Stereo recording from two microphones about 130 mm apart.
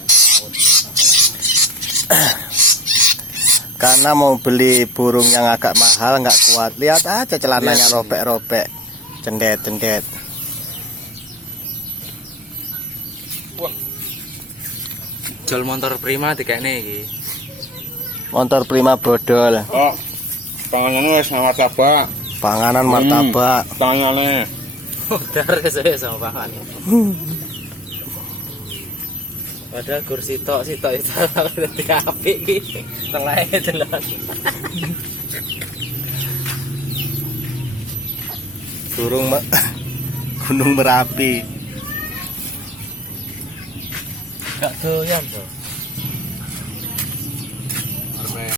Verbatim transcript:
Karena mau beli burung yang agak mahal, nggak kuat. Lihat aja celananya robek-robek, cendet-cendet. Wah, jual motor prima dikene iki. Motor prima bodol. Oh, panganan wis martabak. Panganan martabak. Hmm, tangane. Udah saya sama panganan. Padahal kursi tok sitok itu dadi apik iki. Tengahnya delok. Burung Gunung Merapi. Gak doyan to.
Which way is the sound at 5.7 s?
30° right (ahead or behind).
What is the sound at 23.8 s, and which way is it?
Speech, 50° right (ahead or behind).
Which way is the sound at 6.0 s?
20° right (ahead or behind).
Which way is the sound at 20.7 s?
75° right (ahead or behind).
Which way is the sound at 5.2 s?
30° right (ahead or behind).